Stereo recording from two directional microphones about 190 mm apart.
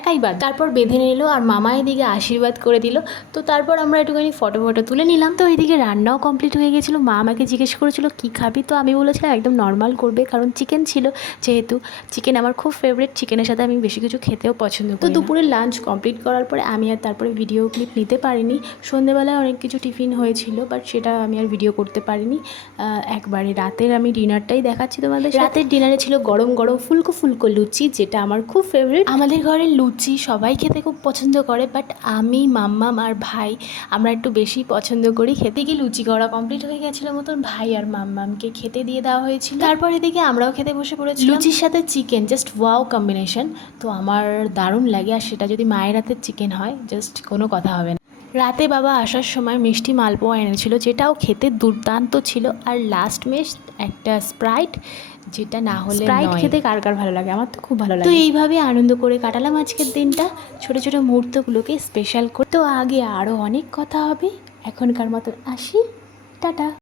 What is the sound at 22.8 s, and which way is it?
A woman's voice, 30° left (ahead or behind).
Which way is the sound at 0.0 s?
30° left (ahead or behind).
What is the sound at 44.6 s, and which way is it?
A woman's voice, 35° left (ahead or behind).